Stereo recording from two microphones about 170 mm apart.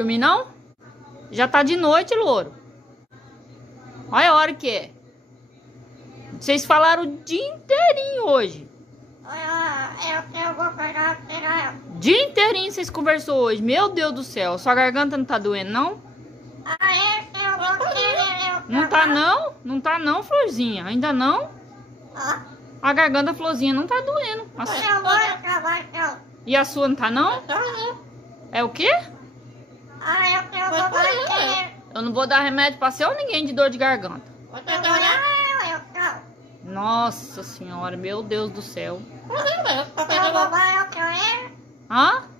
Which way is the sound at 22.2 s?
25° right (ahead or behind).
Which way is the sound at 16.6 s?
25° right (ahead or behind).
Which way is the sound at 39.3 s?
30° right (ahead or behind).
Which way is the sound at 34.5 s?
25° right (ahead or behind).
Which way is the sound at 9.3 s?
25° right (ahead or behind).